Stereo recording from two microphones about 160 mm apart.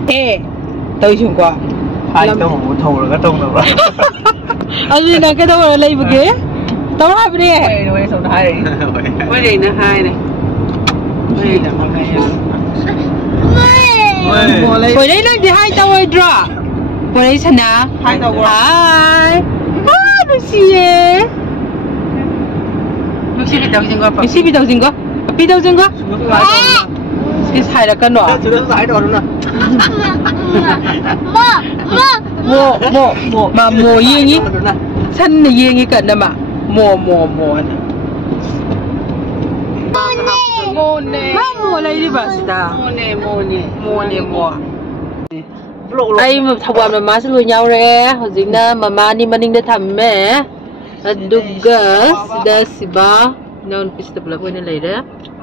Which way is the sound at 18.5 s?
60° left (ahead or behind).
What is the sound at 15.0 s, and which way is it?
Speech, 55° left (ahead or behind).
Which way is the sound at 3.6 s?
40° right (ahead or behind).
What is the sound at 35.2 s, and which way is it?
Speech, 70° left (ahead or behind).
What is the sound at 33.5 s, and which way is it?
Speech, 80° left.